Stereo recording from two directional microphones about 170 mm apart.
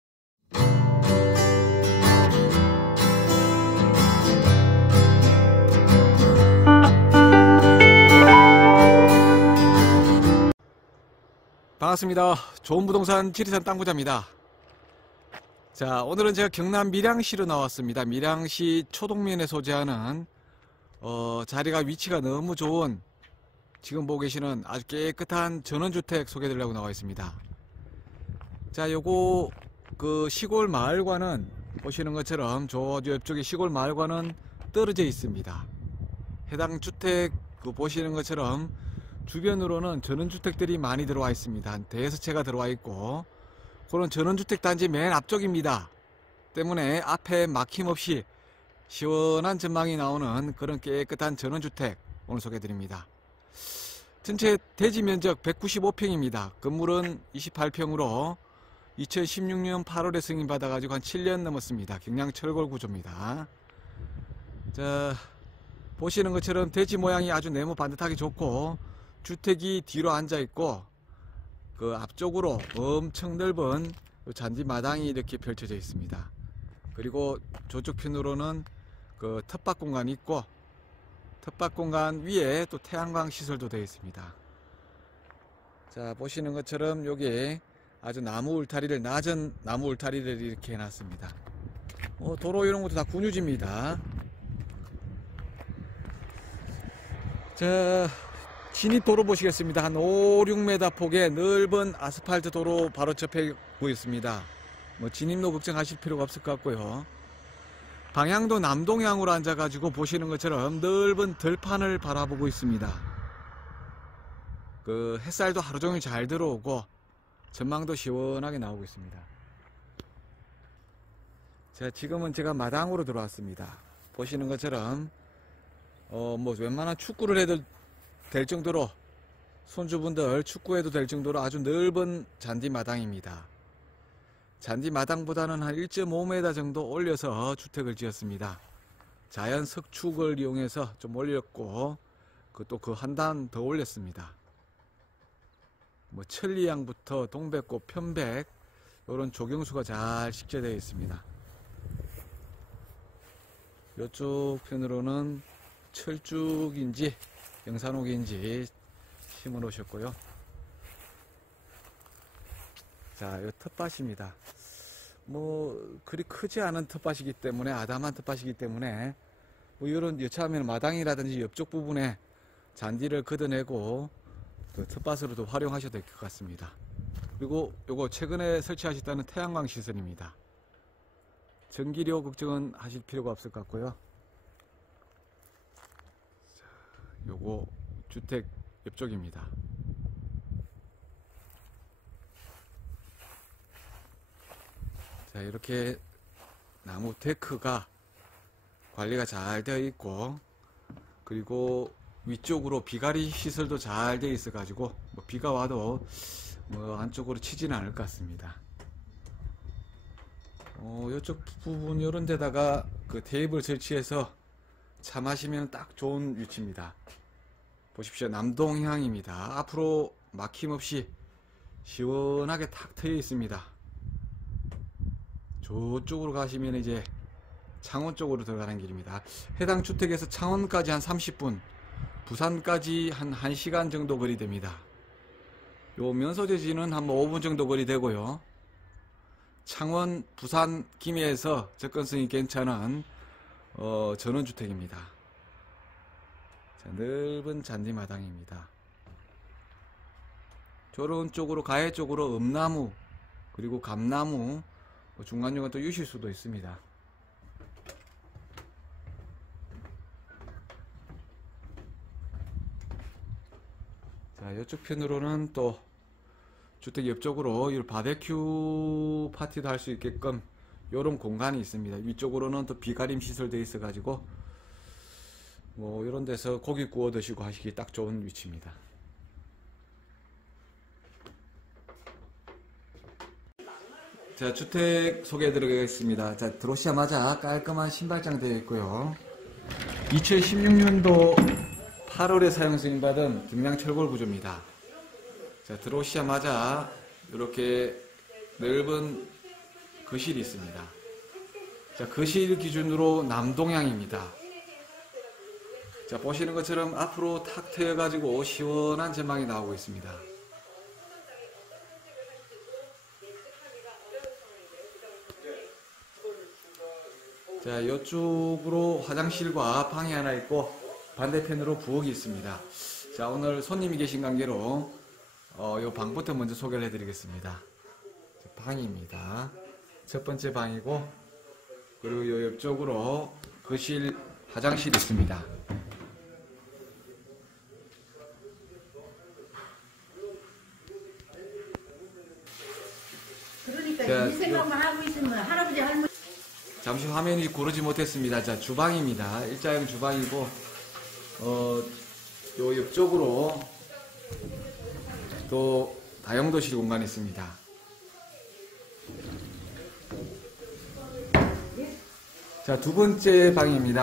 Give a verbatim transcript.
반갑습니다. 좋은 부동산 지리산 땅부자입니다. 자, 오늘은 제가 경남 밀양시로 나왔습니다. 밀양시 초동면에 소재하는 어, 자리가 위치가 너무 좋은, 지금 보고 계시는 아주 깨끗한 전원주택 소개해드리려고 나와 있습니다. 자, 요거 그 시골 마을과는 보시는 것처럼 저 옆쪽에 시골 마을과는 떨어져 있습니다. 해당 주택 그 보시는 것처럼 주변으로는 전원주택들이 많이 들어와 있습니다. 한 대여섯 채가 들어와 있고, 그런 전원주택 단지 맨 앞쪽입니다. 때문에 앞에 막힘없이 시원한 전망이 나오는 그런 깨끗한 전원주택 오늘 소개해 드립니다. 전체 대지 면적 백구십오 평입니다. 건물은 이십팔 평으로 이천십육 년 팔월에 승인받아 가지고 한 칠 년 넘었습니다. 경량 철골 구조입니다. 자, 보시는 것처럼 대지 모양이 아주 네모 반듯하게 좋고, 주택이 뒤로 앉아 있고, 그 앞쪽으로 엄청 넓은 잔디 마당이 이렇게 펼쳐져 있습니다. 그리고 저쪽 편으로는 그 텃밭 공간이 있고, 텃밭 공간 위에 또 태양광 시설도 되어 있습니다. 자, 보시는 것처럼 여기 아주 나무 울타리를, 낮은 나무 울타리를 이렇게 해놨습니다. 어, 도로 이런 것도 다 군유지입니다. 자, 진입도로 보시겠습니다. 한 오, 육 미터 폭의 넓은 아스팔트 도로 바로 접해 보였습니다. 뭐 진입로 걱정하실 필요가 없을 것 같고요. 방향도 남동향으로 앉아가지고 보시는 것처럼 넓은 들판을 바라보고 있습니다. 그 햇살도 하루종일 잘 들어오고 전망도 시원하게 나오고 있습니다. 자, 지금은 제가 마당으로 들어왔습니다. 보시는 것처럼 어, 뭐 웬만한 축구를 해도 될 정도로, 손주분들 축구해도 될 정도로 아주 넓은 잔디 마당입니다. 잔디 마당보다는 한 일 점 오 미터 정도 올려서 주택을 지었습니다. 자연 석축을 이용해서 좀 올렸고, 그 또 그 한 단 더 올렸습니다. 뭐 천리향부터 동백꽃, 편백, 이런 조경수가 잘 식재되어 있습니다. 이쪽 편으로는 철쭉인지 영산옥인지 심어 놓으셨고요. 자, 이 텃밭입니다. 뭐 그리 크지 않은 텃밭이기 때문에, 아담한 텃밭이기 때문에 뭐 이런 여차하면 마당이라든지 옆쪽 부분에 잔디를 걷어내고 그 텃밭으로도 활용하셔도 될 것 같습니다. 그리고 요거 최근에 설치하셨다는 태양광 시설입니다. 전기료 걱정은 하실 필요가 없을 것 같고요. 자, 요거 주택 옆쪽입니다. 자, 이렇게 나무 데크가 관리가 잘 되어 있고, 그리고 위쪽으로 비가리 시설도 잘 되어 있어 가지고 뭐 비가 와도 뭐 안쪽으로 치지는 않을 것 같습니다. 어, 이쪽 부분 요런 데다가 그 테이블 설치해서 차 마시면 딱 좋은 위치입니다. 보십시오. 남동향입니다. 앞으로 막힘없이 시원하게 탁 트여 있습니다. 저쪽으로 가시면 이제 창원 쪽으로 들어가는 길입니다. 해당 주택에서 창원까지 한 삼십 분, 부산까지 한 1시간 정도 거리 됩니다. 요 면소재지는 한 오 분 정도 거리 되고요. 창원, 부산, 김해에서 접근성이 괜찮은 어, 전원주택입니다. 자, 넓은 잔디마당입니다. 저런 쪽으로 가해 쪽으로 엄나무 그리고 감나무, 중간중간 또 유실수도 있습니다. 자, 이쪽 편으로는 또 주택 옆쪽으로 이 바베큐 파티도 할 수 있게끔 요런 공간이 있습니다. 위쪽으로는 또 비가림 시설 되어 있어 가지고 뭐 이런 데서 고기 구워 드시고 하시기 딱 좋은 위치입니다. 자, 주택 소개해 드리겠습니다. 자, 들어오시자마자 깔끔한 신발장 되어 있고요. 이천십육 년도 팔월에 사용 승인받은 김양철골 구조입니다. 자, 들어오시자마자 이렇게 넓은 거실이 있습니다. 자, 거실 기준으로 남동향입니다. 자, 보시는 것처럼 앞으로 탁 트여 가지고 시원한 전망이 나오고 있습니다. 자, 이쪽으로 화장실과 방이 하나 있고 반대편으로 부엌이 있습니다. 자, 오늘 손님이 계신 관계로 어, 요 방부터 먼저 소개를 해드리겠습니다. 방입니다. 첫 번째 방이고, 그리고 요 옆쪽으로 거실, 화장실이 있습니다. 그러니까 자, 이 생각만 하고 있으면 할아버지 할머니. 잠시 화면이 고르지 못했습니다. 자, 주방입니다. 일자형 주방이고, 어, 요 옆쪽으로 또 다용도실 공간이 있습니다. 자, 두 번째 방입니다.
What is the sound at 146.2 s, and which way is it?
Speech, centre (ahead or behind).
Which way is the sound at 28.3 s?
Centre (ahead or behind).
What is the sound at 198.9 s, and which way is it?
Speech, 5° left (ahead or behind).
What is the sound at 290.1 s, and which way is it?
A man's voice, 10° left (ahead or behind).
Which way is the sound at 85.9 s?
Centre (ahead or behind).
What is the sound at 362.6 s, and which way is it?
A man's voice, 15° left (ahead or behind).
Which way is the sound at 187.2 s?
5° right (ahead or behind).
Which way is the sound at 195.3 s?
10° left (ahead or behind).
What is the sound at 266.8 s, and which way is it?
Speech, centre (ahead or behind).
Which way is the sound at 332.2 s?
15° right (ahead or behind).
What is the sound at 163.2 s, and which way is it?
Speech, 10° right (ahead or behind).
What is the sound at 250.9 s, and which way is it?
A man's voice, 5° left (ahead or behind).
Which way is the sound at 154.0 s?
Centre (ahead or behind).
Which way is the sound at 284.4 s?
10° right (ahead or behind).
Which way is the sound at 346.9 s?
Centre (ahead or behind).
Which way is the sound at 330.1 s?
5° left (ahead or behind).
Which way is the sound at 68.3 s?
5° right (ahead or behind).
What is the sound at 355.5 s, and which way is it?
A man's voice, 15° left (ahead or behind).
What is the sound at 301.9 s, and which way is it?
A man's voice, centre (ahead or behind).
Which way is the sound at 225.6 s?
5° right (ahead or behind).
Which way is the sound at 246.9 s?
Centre (ahead or behind).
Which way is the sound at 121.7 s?
5° right (ahead or behind).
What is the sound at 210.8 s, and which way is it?
Speech, centre (ahead or behind).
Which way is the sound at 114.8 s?
Centre (ahead or behind).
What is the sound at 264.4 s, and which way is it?
A man's voice, 10° right (ahead or behind).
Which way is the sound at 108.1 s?
Centre (ahead or behind).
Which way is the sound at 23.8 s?
Centre (ahead or behind).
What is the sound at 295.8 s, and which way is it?
A man's voice, centre (ahead or behind).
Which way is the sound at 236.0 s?
Centre (ahead or behind).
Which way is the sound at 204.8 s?
5° right (ahead or behind).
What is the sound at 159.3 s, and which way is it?
Speech, 5° right (ahead or behind).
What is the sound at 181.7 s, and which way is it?
Speech, 10° right (ahead or behind).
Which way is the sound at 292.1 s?
10° left (ahead or behind).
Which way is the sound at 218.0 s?
Centre (ahead or behind).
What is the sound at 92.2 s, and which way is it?
A man's voice, 10° right (ahead or behind).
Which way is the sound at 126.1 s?
Centre (ahead or behind).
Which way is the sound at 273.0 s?
15° right (ahead or behind).